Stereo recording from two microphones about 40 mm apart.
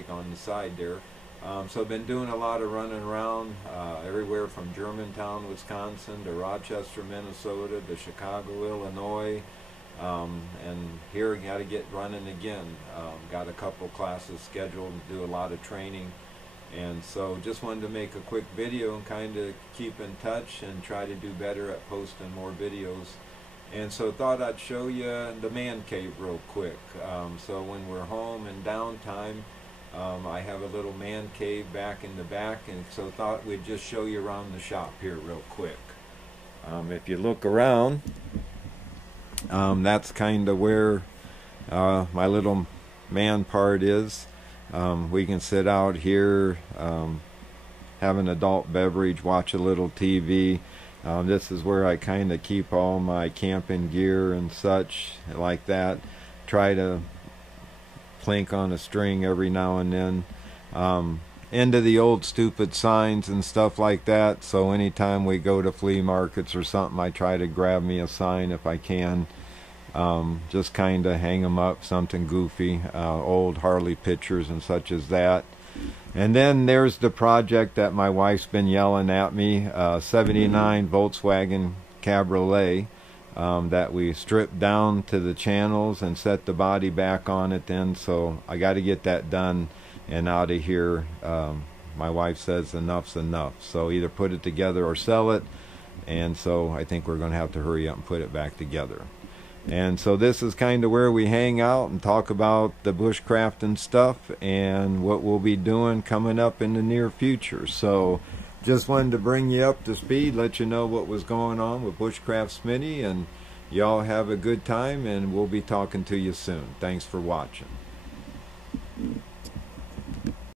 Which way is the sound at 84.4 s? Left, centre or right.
Centre.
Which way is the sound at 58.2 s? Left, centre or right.
Centre.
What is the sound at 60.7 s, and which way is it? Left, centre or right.
Speech, centre.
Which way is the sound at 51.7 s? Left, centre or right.
Centre.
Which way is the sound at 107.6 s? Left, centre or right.
Right.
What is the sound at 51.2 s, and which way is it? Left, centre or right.
Speech, right.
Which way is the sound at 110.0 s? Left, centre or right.
Right.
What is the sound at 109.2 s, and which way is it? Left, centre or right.
Speech, right.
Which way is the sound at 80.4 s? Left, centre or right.
Right.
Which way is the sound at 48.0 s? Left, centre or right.
Centre.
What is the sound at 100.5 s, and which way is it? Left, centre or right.
Speech, centre.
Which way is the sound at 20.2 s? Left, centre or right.
Centre.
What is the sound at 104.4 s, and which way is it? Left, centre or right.
Speech, centre.